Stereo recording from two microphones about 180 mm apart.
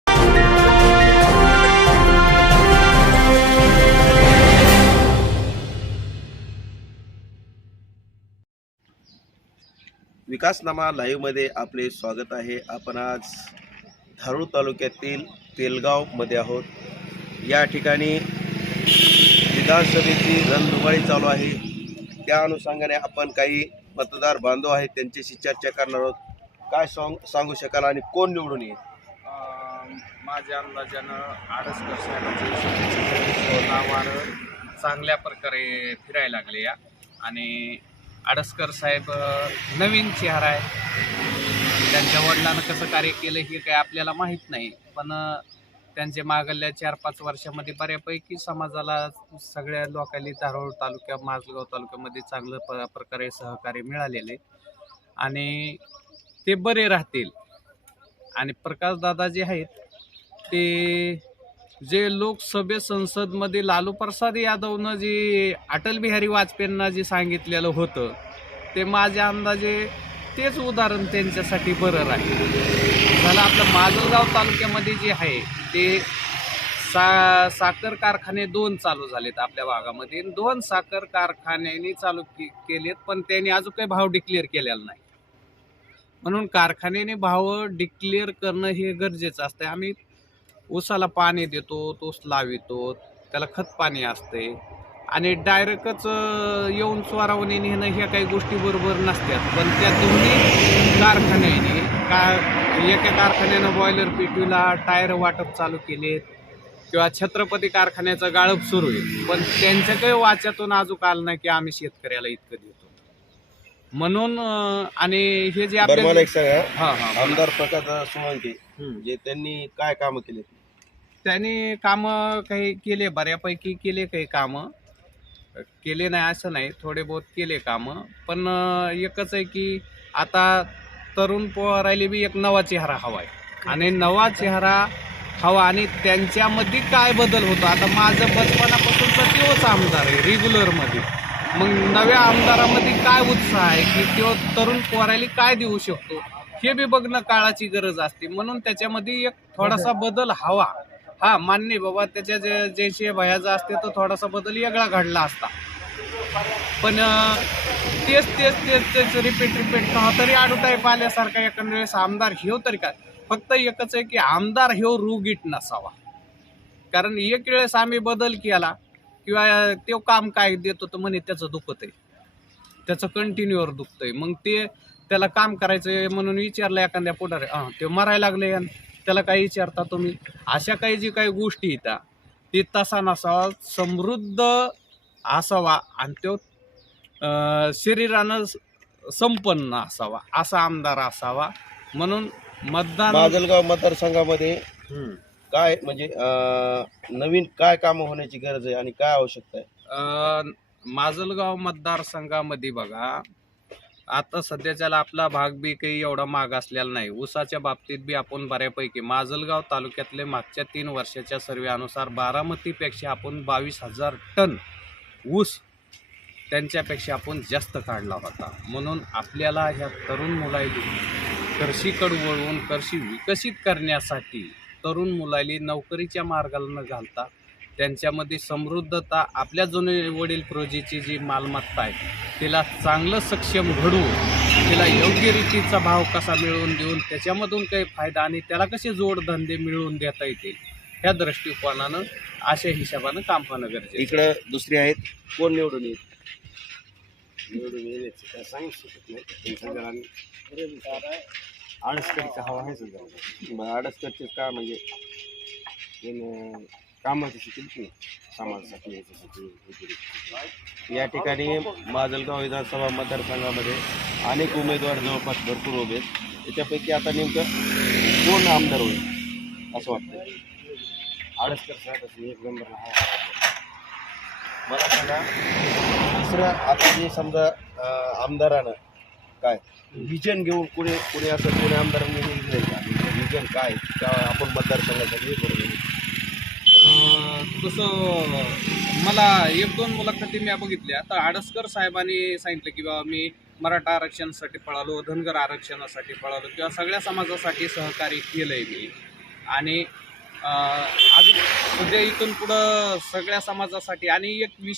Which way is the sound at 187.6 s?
10° left (ahead or behind).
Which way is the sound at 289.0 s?
Centre (ahead or behind).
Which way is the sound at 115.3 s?
35° left (ahead or behind).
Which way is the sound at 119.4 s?
5° right (ahead or behind).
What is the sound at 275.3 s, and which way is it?
Vehicle, 75° left (ahead or behind).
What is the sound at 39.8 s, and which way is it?
Speech, 40° left (ahead or behind).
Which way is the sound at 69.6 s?
30° left (ahead or behind).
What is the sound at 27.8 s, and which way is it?
A man's voice, 10° left (ahead or behind).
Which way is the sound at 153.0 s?
10° left (ahead or behind).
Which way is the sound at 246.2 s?
90° left.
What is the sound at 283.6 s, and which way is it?
Speech, 25° left (ahead or behind).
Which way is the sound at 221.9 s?
75° left (ahead or behind).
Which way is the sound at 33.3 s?
70° left (ahead or behind).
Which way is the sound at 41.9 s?
60° left (ahead or behind).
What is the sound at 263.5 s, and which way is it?
Speech, 60° left (ahead or behind).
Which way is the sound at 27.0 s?
45° left (ahead or behind).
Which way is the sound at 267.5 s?
50° left (ahead or behind).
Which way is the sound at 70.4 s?
5° left (ahead or behind).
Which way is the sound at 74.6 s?
Centre (ahead or behind).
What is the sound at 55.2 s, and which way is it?
Speech, 5° left (ahead or behind).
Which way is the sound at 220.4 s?
25° left (ahead or behind).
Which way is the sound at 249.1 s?
80° left.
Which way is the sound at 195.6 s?
60° left (ahead or behind).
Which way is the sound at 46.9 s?
5° left (ahead or behind).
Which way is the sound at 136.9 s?
15° left (ahead or behind).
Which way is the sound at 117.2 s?
50° left (ahead or behind).